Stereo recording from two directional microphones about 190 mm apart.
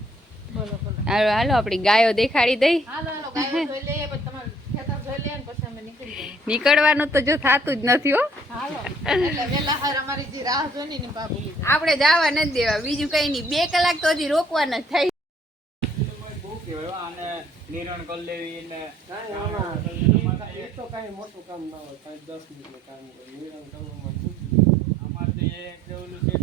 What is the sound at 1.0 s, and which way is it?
A woman's voice, centre (ahead or behind).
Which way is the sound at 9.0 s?
Centre (ahead or behind).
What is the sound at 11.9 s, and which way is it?
A woman's voice, centre (ahead or behind).